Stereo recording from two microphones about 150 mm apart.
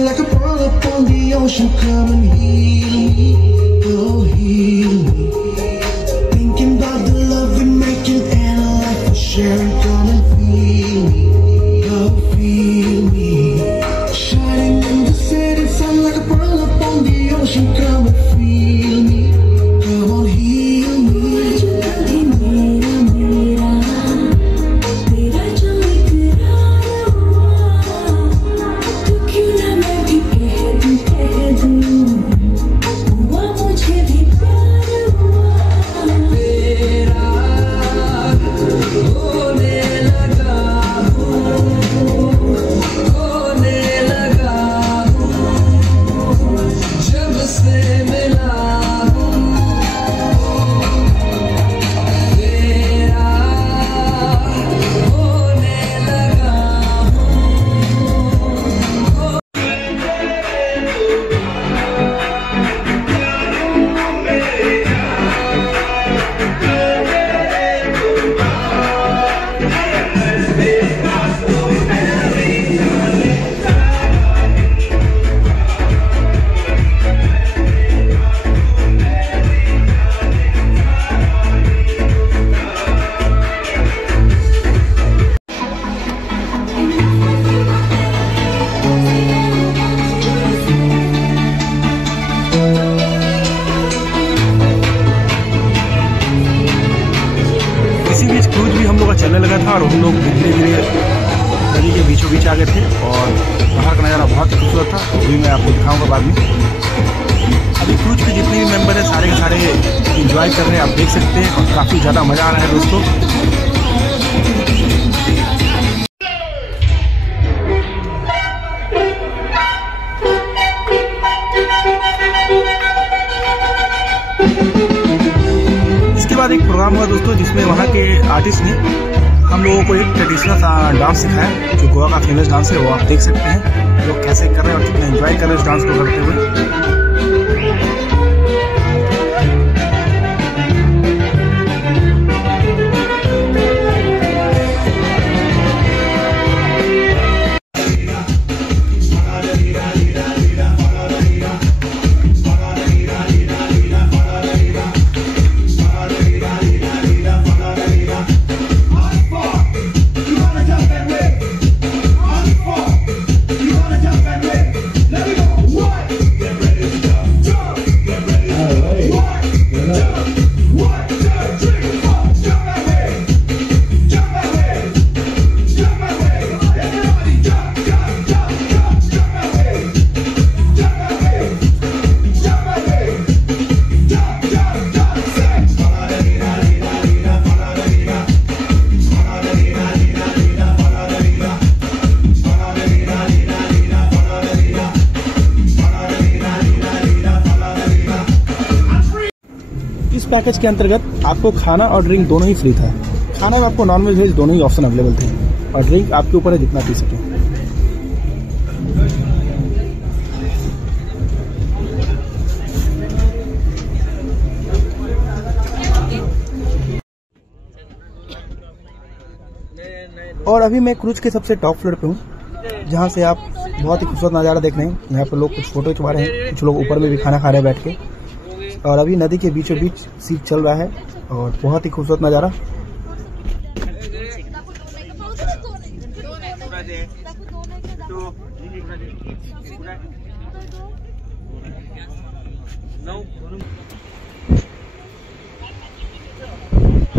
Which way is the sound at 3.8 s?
Centre (ahead or behind).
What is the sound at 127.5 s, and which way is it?
Speech, 5° left (ahead or behind).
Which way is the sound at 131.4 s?
Centre (ahead or behind).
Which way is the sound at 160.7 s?
Centre (ahead or behind).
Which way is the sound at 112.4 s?
Centre (ahead or behind).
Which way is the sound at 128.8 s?
Centre (ahead or behind).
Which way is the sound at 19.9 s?
Centre (ahead or behind).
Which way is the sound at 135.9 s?
Centre (ahead or behind).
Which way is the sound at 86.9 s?
Centre (ahead or behind).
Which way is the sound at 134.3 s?
20° left (ahead or behind).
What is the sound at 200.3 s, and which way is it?
Speech, 35° left (ahead or behind).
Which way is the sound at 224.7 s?
20° left (ahead or behind).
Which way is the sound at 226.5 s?
20° left (ahead or behind).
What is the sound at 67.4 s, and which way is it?
Music, centre (ahead or behind).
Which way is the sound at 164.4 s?
Centre (ahead or behind).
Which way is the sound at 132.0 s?
15° left (ahead or behind).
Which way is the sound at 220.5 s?
20° left (ahead or behind).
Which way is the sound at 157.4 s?
Centre (ahead or behind).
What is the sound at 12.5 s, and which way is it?
Music, centre (ahead or behind).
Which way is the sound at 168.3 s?
Centre (ahead or behind).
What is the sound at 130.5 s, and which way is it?
Speech, 15° left (ahead or behind).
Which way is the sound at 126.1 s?
15° left (ahead or behind).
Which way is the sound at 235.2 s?
30° right (ahead or behind).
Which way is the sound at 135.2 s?
15° left (ahead or behind).